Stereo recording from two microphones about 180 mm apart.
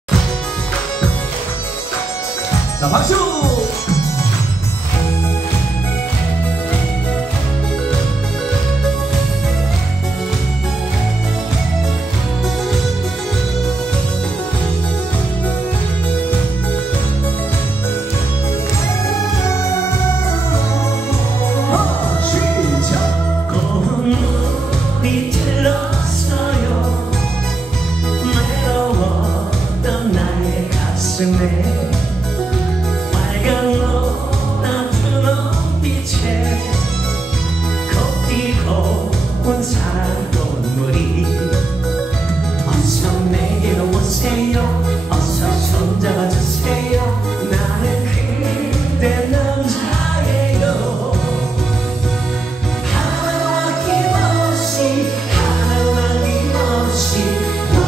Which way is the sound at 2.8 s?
15° left (ahead or behind).